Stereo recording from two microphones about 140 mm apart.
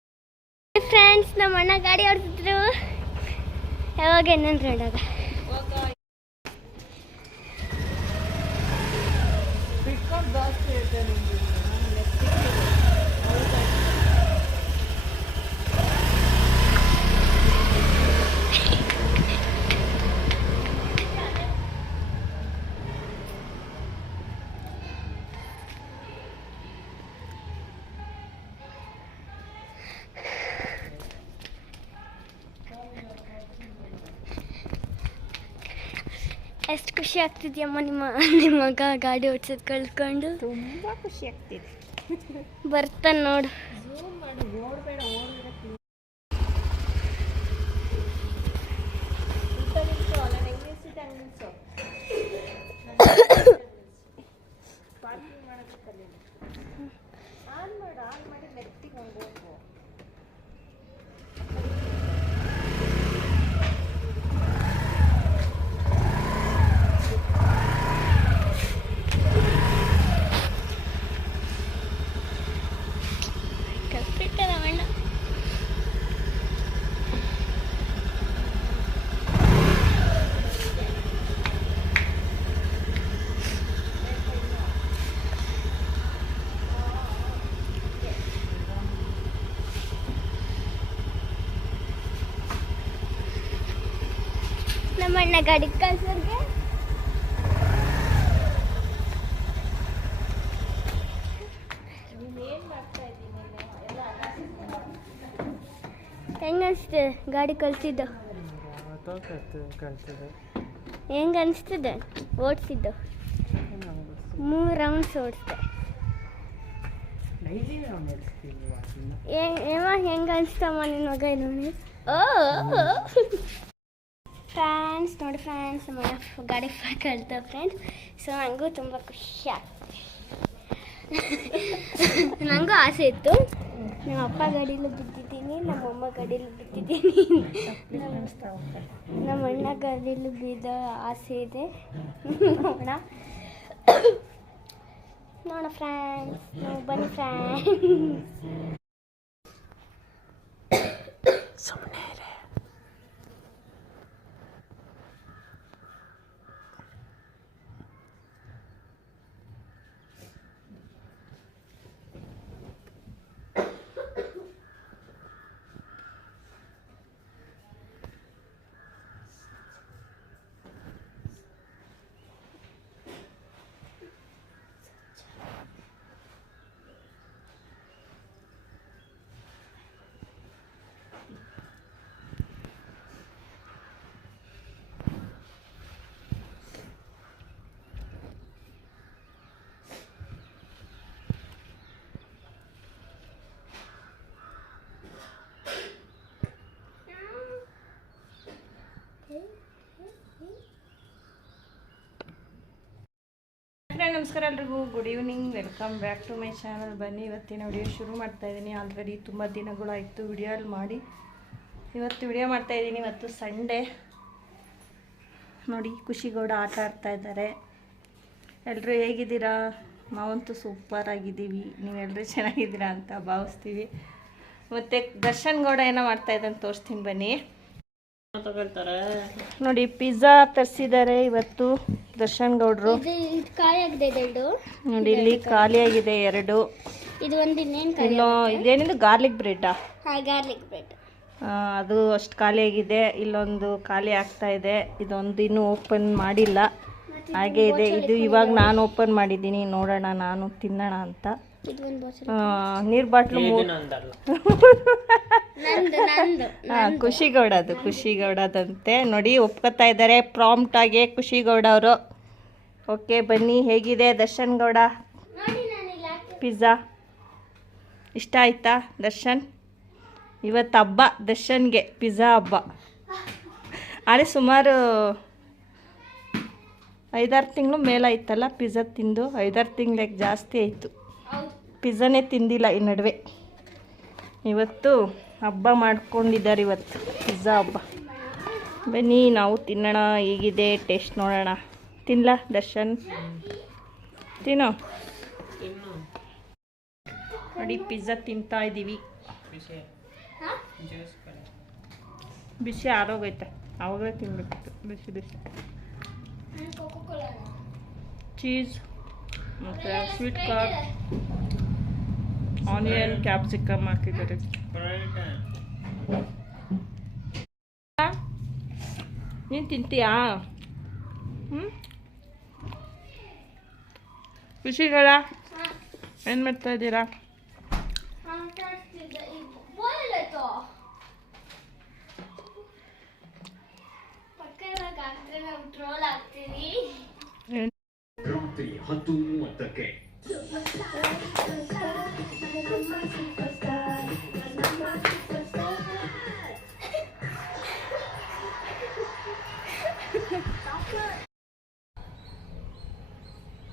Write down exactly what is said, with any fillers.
Friends, ನಮ್ಮ ಅಣ್ಣ ಗಾಡಿ ಓಡಿಸಿದ್ರು. ಯಾವಾಗ ಏನಂದ್ರೆ ಹೇಳಾಗ ಎಷ್ಟು ಖುಷಿ ಆಗ್ತಿದ್ಯಮ್ಮ ನಿಮ್ಮ ನಿಮ್ಮ ಮಗ ಗಾಡಿ ಓಡಿಸೋದು ಕಳ್ಕೊಂಡು? ತುಂಬ ಖುಷಿ ಆಗ್ತಿದೆ. ಬರ್ತಾನೆ ನೋಡು. ನಮ್ಮಣ್ಣ ಗಾಡಿ ಕಳ್ಸೋರ್ಗೆ ಹೆಂಗ ಅನಿಸ್ತದೆ ಗಾಡಿ ಕಲ್ತಿದ್ದು? ಹೆಂಗ ಅನಿಸ್ತದೆ ಓಡಿಸಿದ್ದು? ಮೂರು ರೌಂಡ್ಸ್ ಓಡಿಸ್ದೆ. ಹೆಂಗ ಅನಿಸ್ತಮ್ಮ ನಿನ್ನ ಮಗ? ನೋಡಿ ಫ್ರೆಂಡ್ಸ್, ನೋಡಿ ಫ್ರೆಂಡ್ಸ್, ನಮ್ಮ ಗಾಡಿ ಕಳ್ತ ಫ್ರೆಂಡ್ಸ್. ಸೊ ನನಗೂ ತುಂಬ ಖುಷಿ ಆಗ್ತದೆ. ನನಗೂ ಆಸೆ ಇತ್ತು. ನಮ್ಮ ಅಪ್ಪ ಗಾಡೀಲಿ ಬಿದ್ದಿದ್ದೀನಿ, ನಮ್ಮಮ್ಮ ಗಾಡೀಲಿ ಬಿದ್ದಿದ್ದೀನಿ, ನಮ್ಮ ಅಣ್ಣ ಗಾಡೀಲಿ ಬಿದ್ದ ಆಸೆ ಇದೆ. ನೋಡ ನೋಡ ಫ್ರೆಂಡ್ಸ್, ನಾವು ಬನ್ನಿ ಫ್ರೆಂಡ್ಸ್. ಸುಮ್ಮನೆ ನಮಸ್ಕಾರ ಎಲ್ರಿಗೂ, good evening, welcome back to my channel. ಬನ್ನಿ ಇವತ್ತಿನ ವಿಡಿಯೋ ಶುರು ಮಾಡ್ತಾಯಿದ್ದೀನಿ. ಆಲ್ರೆಡಿ ತುಂಬ ದಿನಗಳಾಯಿತು ವಿಡಿಯೋ ಅಲ್ಲಿ ಮಾಡಿ. ಇವತ್ತು ವಿಡಿಯೋ ಮಾಡ್ತಾಯಿದ್ದೀನಿ. ಇವತ್ತು ಸಂಡೇ ನೋಡಿ, ಖುಷಿಗೌಡ ಆಟ ಆಡ್ತಾ ಇದ್ದಾರೆ. ಎಲ್ಲರೂ ಹೇಗಿದ್ದೀರಾ? ನಾವಂತೂ ಸೂಪರ್ ಆಗಿದ್ದೀವಿ. ನೀವೆಲ್ಲರೂ ಚೆನ್ನಾಗಿದ್ದೀರಾ ಅಂತ ಭಾವಿಸ್ತೀವಿ. ಮತ್ತು ದರ್ಶನ್ ಗೌಡ ಏನೋ ಮಾಡ್ತಾಯಿದ್ದಂತ ತೋರಿಸ್ತೀನಿ ಬನ್ನಿ. ತಗೊಳ್ತಾರೆ ನೋಡಿ, ಪಿಜ್ಜಾ ತರಿಸಿದ್ದಾರೆ ಇವತ್ತು ದರ್ಶನ್ ಗೌಡ್ರು. ನೋಡಿ ಇಲ್ಲಿ ಖಾಲಿಯಾಗಿದೆ ಎರಡು. ಇಲ್ಲೋ ಇದೇನಿದು ಗಾರ್ಲಿಕ್ ಬ್ರೆಡ್ಡಾ? ಗಾರ್ಲಿಕ್ ಬ್ರೆಡ್ ಅದು ಅಷ್ಟು ಖಾಲಿಯಾಗಿದೆ. ಇಲ್ಲೊಂದು ಖಾಲಿ ಆಗ್ತಾ ಇದೆ. ಇದೊಂದು ಇನ್ನೂ ಓಪನ್ ಮಾಡಿಲ್ಲ, ಹಾಗೆ ಇದೆ. ಇದು ಇವಾಗ ನಾನು ಓಪನ್ ಮಾಡಿದ್ದೀನಿ, ನೋಡೋಣ ನಾನು ತಿನ್ನೋಣ ಅಂತ. ನೀರು ಬಾಟ್ಲು ಖುಷಿಗೌಡದು ಖುಷಿಗೌಡದಂತೆ ನೋಡಿ, ಒಪ್ಕೋತಾ ಇದ್ದಾರೆ ಪ್ರಾಂಪ್ಟ್ ಆಗಿ ಖುಷಿಗೌಡ ಅವರು. ಓಕೆ ಬನ್ನಿ, ಹೇಗಿದೆ ದರ್ಶನ್ ಗೌಡ ಪಿಜ್ಜಾ? ಇಷ್ಟ ಆಯ್ತಾ ದರ್ಶನ್? ಇವತ್ತು ಹಬ್ಬ ದರ್ಶನ್ಗೆ, ಪಿಜ್ಜಾ ಹಬ್ಬ. ಆದರೆ ಸುಮಾರು ಐದಾರು ತಿಂಗಳು ಮೇಲಾಯ್ತಲ್ಲ ಪಿಜ್ಜಾ ತಿಂದು. ಐದಾರು ತಿಂಗಳಿಗೆ ಜಾಸ್ತಿ ಆಯಿತು. ಪಿಜ್ಜಾನೇ ತಿಂದಿಲ್ಲ ಈ ನಡುವೆ. ಇವತ್ತು ಹಬ್ಬ ಮಾಡ್ಕೊಂಡಿದ್ದಾರೆ, ಇವತ್ತು ಪಿಜ್ಜಾ ಹಬ್ಬ. ಬನ್ನಿ ನಾವು ತಿನ್ನೋಣ, ಹೇಗಿದೆ ಟೇಸ್ಟ್ ನೋಡೋಣ. ತಿನ್ನಲ ದರ್ಶನ್? ತಿನ್ನೋ ನೋಡಿ, ಪಿಜ್ಜಾ ತಿಂತಾ ಇದ್ದೀವಿ. ಬಿಸಿ ಆರೋಗೈತೆ, ಆವಾಗಲೇ ತಿನ್ಬೇಕಿತ್ತು ಬಿಸಿ ಬಿಸಿ. ಚೀಸ್ ಮತ್ತು ಸ್ವೀಟ್ ಕಾರ್ನ್, ಆನಿಯನ್, ಕ್ಯಾಪ್ಸಿಕಮ್ ಹಾಕಿದ್ದಾರೆ. ನೀನು ತಿಂತೀಯಾ? ಹ್ಞೂ ಖುಷಿಗಳ ಏನು ಮಾಡ್ತಾ ಇದ್ದೀರಾ? ಹತ್ತು ಮೂವತ್ತಕ್ಕೆ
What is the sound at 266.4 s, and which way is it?
Speech, 10° left (ahead or behind).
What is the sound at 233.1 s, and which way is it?
A woman's voice, 90° left.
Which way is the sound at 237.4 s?
90° left.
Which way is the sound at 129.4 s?
10° left (ahead or behind).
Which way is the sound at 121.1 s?
20° left (ahead or behind).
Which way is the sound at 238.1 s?
10° left (ahead or behind).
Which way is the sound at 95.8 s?
10° right (ahead or behind).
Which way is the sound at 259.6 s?
20° left (ahead or behind).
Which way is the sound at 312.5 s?
5° left (ahead or behind).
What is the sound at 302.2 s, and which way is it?
A woman's voice, centre (ahead or behind).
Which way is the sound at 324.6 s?
25° left (ahead or behind).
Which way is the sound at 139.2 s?
15° left (ahead or behind).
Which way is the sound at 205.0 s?
5° right (ahead or behind).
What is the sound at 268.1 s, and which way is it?
A woman's voice, 5° left (ahead or behind).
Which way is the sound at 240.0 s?
55° left (ahead or behind).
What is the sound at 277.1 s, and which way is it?
Speech, 10° left (ahead or behind).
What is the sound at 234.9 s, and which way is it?
Speech, 10° left (ahead or behind).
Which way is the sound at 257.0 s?
30° left (ahead or behind).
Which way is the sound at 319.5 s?
5° left (ahead or behind).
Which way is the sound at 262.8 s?
20° left (ahead or behind).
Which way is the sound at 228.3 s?
70° right (ahead or behind).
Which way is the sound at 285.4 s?
20° right (ahead or behind).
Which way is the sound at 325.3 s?
20° left (ahead or behind).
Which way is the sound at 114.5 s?
10° left (ahead or behind).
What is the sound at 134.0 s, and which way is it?
A woman's voice, 10° left (ahead or behind).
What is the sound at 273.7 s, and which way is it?
Speech, 20° left (ahead or behind).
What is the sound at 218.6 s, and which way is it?
A woman's voice, 5° right (ahead or behind).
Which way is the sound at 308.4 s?
5° left (ahead or behind).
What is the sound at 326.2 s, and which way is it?
Speech, 15° left (ahead or behind).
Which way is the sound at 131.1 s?
10° left (ahead or behind).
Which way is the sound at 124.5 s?
Centre (ahead or behind).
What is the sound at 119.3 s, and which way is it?
A child's voice, 15° left (ahead or behind).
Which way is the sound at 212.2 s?
5° right (ahead or behind).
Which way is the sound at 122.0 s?
10° left (ahead or behind).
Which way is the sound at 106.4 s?
10° right (ahead or behind).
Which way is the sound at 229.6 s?
5° left (ahead or behind).